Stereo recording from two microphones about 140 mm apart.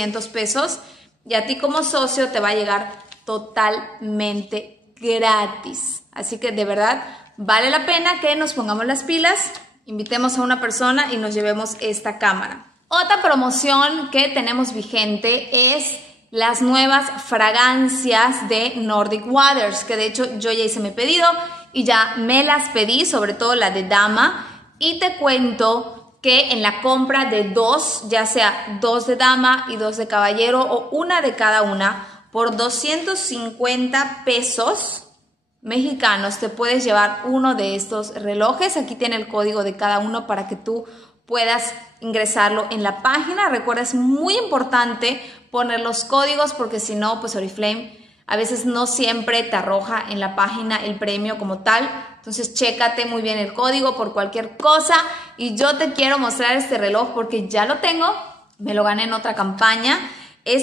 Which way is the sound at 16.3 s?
Centre (ahead or behind).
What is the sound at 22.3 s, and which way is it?
A woman's voice, 10° right (ahead or behind).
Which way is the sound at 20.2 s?
Centre (ahead or behind).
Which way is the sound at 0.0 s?
Centre (ahead or behind).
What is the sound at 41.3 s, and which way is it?
A woman's voice, centre (ahead or behind).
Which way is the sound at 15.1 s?
20° right (ahead or behind).